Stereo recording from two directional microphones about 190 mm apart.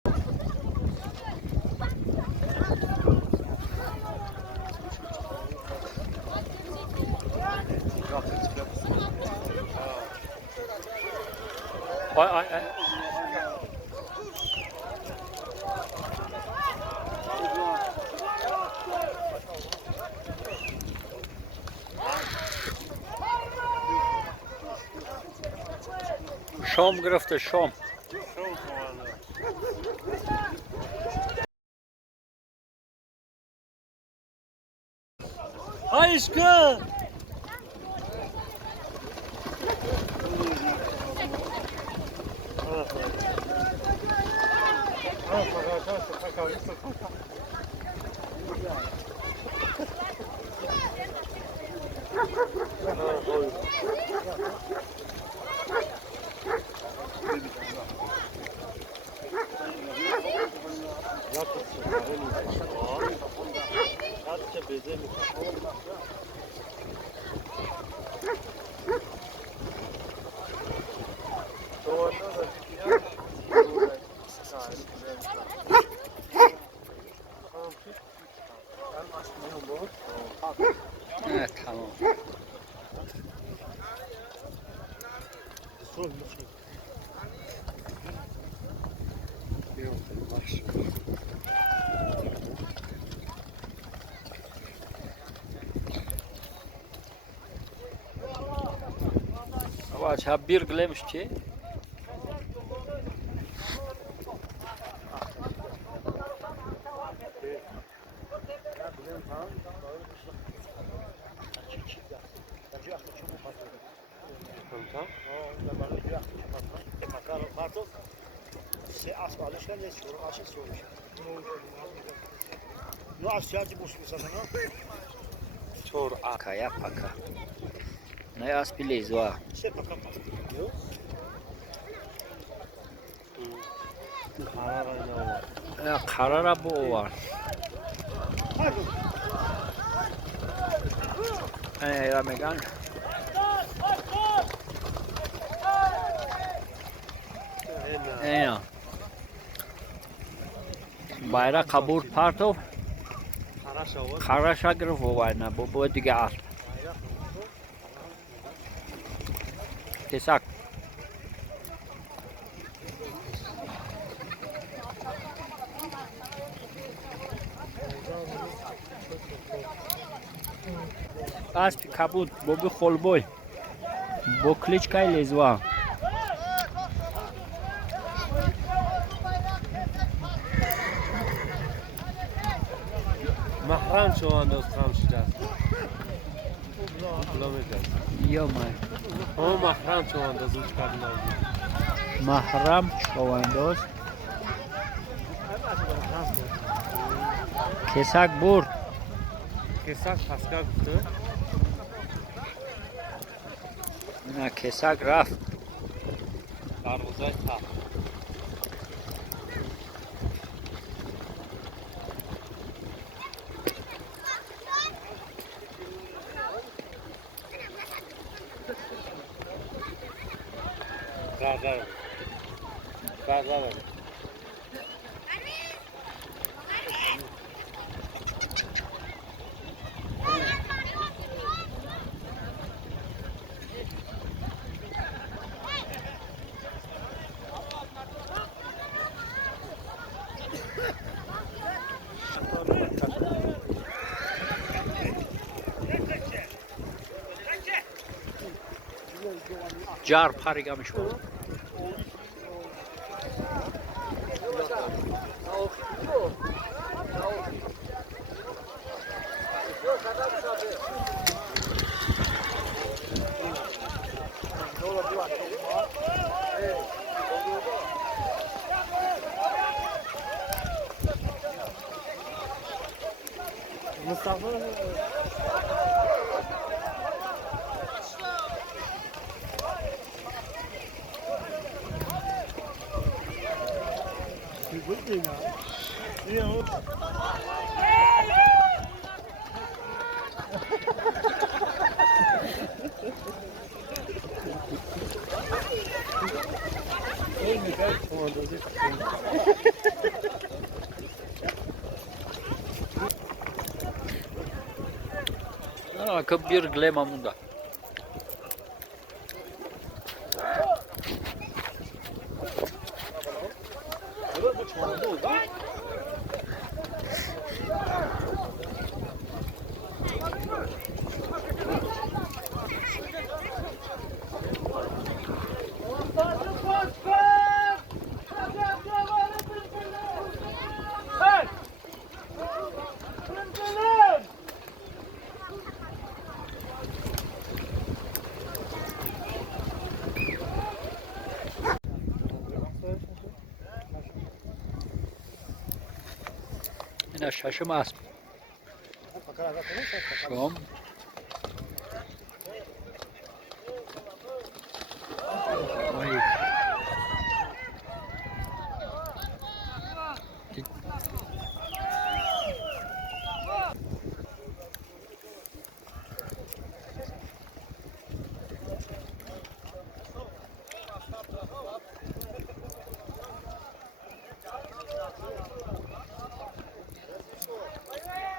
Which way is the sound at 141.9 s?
5° left (ahead or behind).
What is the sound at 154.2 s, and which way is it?
Speech, 5° left (ahead or behind).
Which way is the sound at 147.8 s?
20° right (ahead or behind).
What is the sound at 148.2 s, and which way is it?
Speech, centre (ahead or behind).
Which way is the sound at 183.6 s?
20° right (ahead or behind).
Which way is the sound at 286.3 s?
35° right (ahead or behind).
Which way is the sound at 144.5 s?
5° right (ahead or behind).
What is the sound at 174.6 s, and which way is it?
Speech, 5° left (ahead or behind).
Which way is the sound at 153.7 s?
20° right (ahead or behind).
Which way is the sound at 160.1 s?
5° left (ahead or behind).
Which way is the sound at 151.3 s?
5° left (ahead or behind).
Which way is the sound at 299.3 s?
50° right (ahead or behind).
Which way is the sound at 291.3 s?
60° left (ahead or behind).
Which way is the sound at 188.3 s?
Centre (ahead or behind).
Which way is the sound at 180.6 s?
55° right (ahead or behind).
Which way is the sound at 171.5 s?
Centre (ahead or behind).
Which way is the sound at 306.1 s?
Centre (ahead or behind).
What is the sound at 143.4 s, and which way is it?
Run, 45° left (ahead or behind).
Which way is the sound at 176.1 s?
Centre (ahead or behind).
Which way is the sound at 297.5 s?
35° right (ahead or behind).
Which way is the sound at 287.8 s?
45° right (ahead or behind).